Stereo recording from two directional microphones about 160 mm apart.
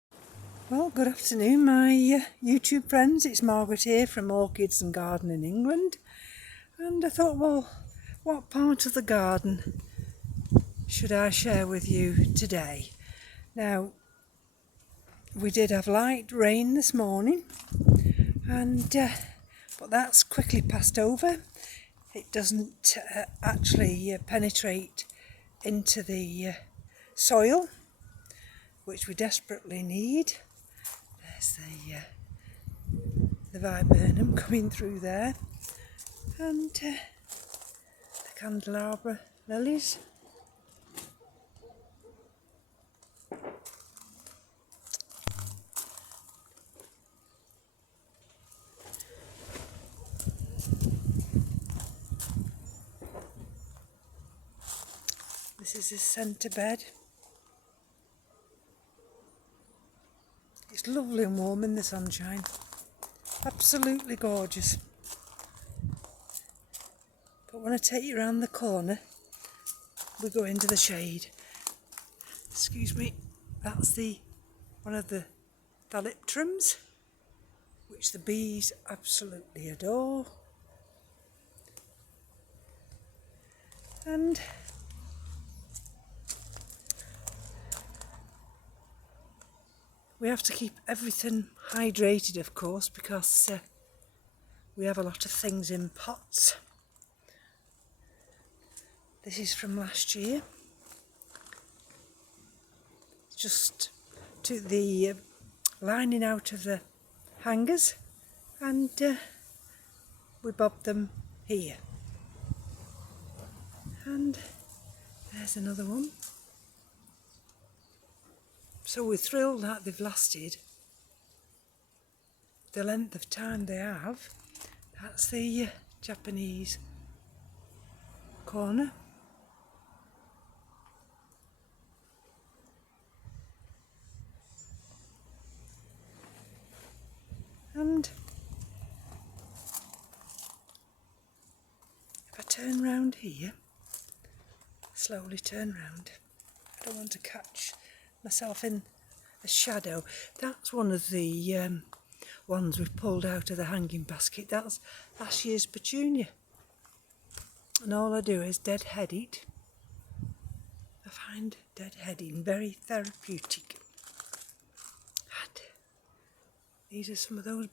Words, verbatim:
Well, good afternoon my uh, YouTube friends, it's Margaret here from Orchids and Garden in England, and I thought, well, what part of the garden should I share with you today? Now, we did have light rain this morning, and uh, but that's quickly passed over. It doesn't uh, actually uh, penetrate into the uh, soil, which we desperately need. There's the, uh, the viburnum coming through there, and uh, the candelabra lilies. This is his centre bed. It's lovely and warm in the sunshine. Absolutely gorgeous. But when I take you around the corner, we go into the shade. Excuse me, that's the one of the thalictrums, which the bees absolutely adore. And we have to keep everything hydrated, of course, because uh, we have a lot of things in pots. This is from last year. Just took the uh, lining out of the hangers and uh, we bobbed them here. And there's another one. So we're thrilled that they've lasted the length of time they have. That's the uh, Japanese corner. And if I turn round here, slowly turn round, I don't want to catch myself in a shadow. That's one of the um, ones we've pulled out of the hanging basket. That's last year's petunia, and all I do is deadhead it. I find deadheading very therapeutic. And these are some of those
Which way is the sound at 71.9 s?
20° right (ahead or behind).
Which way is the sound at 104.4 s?
Centre (ahead or behind).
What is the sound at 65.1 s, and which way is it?
Crushing, 45° right (ahead or behind).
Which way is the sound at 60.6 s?
15° left (ahead or behind).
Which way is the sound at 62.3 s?
30° right (ahead or behind).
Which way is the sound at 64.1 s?
10° left (ahead or behind).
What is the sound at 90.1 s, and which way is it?
Speech, 10° left (ahead or behind).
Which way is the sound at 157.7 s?
10° left (ahead or behind).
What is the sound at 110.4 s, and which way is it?
Speech, 5° left (ahead or behind).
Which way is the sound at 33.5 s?
10° left (ahead or behind).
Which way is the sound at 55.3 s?
40° right (ahead or behind).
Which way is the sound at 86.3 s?
30° right (ahead or behind).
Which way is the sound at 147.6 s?
Centre (ahead or behind).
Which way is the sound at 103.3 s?
5° left (ahead or behind).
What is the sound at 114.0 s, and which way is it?
Speech, 5° left (ahead or behind).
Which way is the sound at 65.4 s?
35° right (ahead or behind).